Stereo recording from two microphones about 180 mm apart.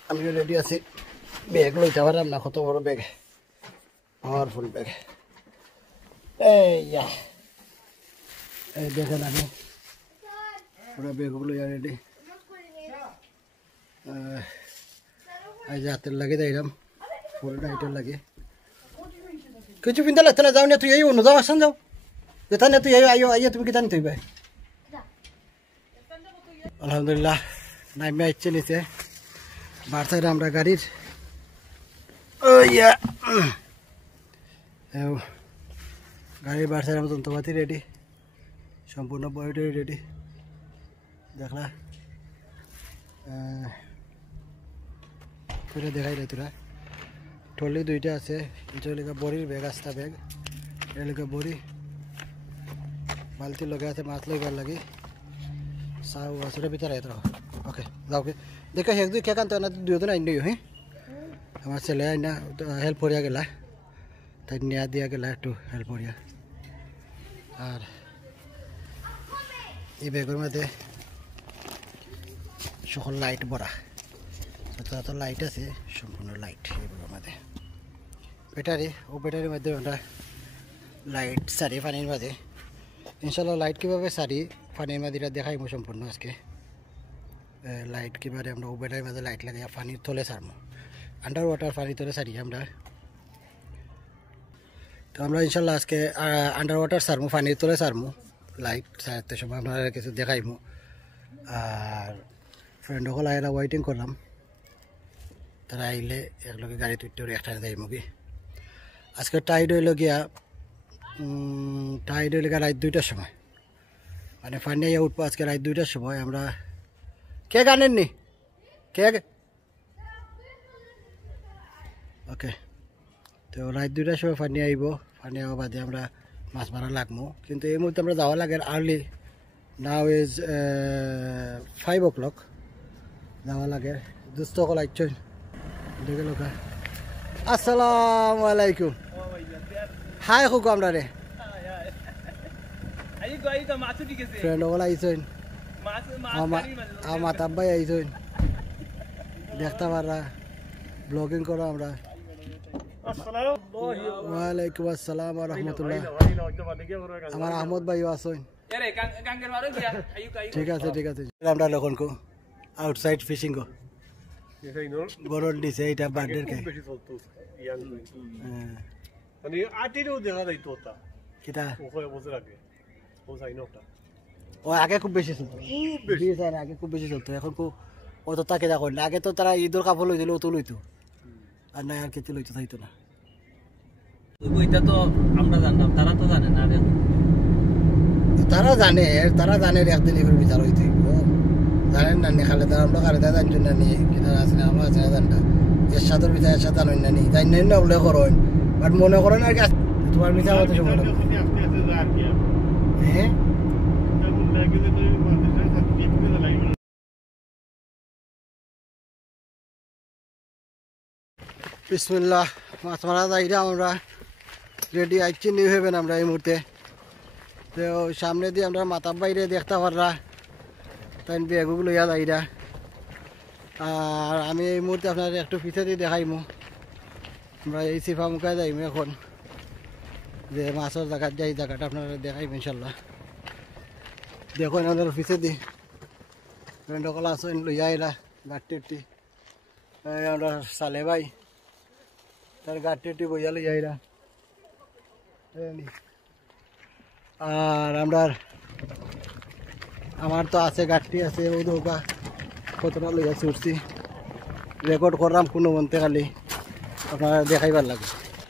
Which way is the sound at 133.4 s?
5° left (ahead or behind).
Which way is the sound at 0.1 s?
10° right (ahead or behind).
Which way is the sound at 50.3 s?
45° right (ahead or behind).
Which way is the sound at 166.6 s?
15° right (ahead or behind).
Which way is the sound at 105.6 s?
10° right (ahead or behind).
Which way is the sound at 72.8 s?
20° right (ahead or behind).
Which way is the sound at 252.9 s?
15° left (ahead or behind).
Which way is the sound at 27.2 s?
Centre (ahead or behind).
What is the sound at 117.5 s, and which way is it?
Speech, 10° right (ahead or behind).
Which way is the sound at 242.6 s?
15° left (ahead or behind).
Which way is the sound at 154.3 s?
Centre (ahead or behind).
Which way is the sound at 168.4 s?
5° left (ahead or behind).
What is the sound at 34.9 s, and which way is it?
Speech, 5° right (ahead or behind).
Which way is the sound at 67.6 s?
5° right (ahead or behind).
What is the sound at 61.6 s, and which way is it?
Speech, centre (ahead or behind).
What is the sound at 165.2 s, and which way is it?
A man's voice, 5° left (ahead or behind).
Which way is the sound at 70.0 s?
20° right (ahead or behind).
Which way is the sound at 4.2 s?
Centre (ahead or behind).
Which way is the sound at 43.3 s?
15° left (ahead or behind).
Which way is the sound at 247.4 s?
5° left (ahead or behind).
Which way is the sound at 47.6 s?
Centre (ahead or behind).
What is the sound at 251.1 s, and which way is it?
Speech, 15° left (ahead or behind).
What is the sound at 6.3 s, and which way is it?
Speech, 30° left (ahead or behind).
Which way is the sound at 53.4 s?
Centre (ahead or behind).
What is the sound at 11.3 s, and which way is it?
Speech, 10° left (ahead or behind).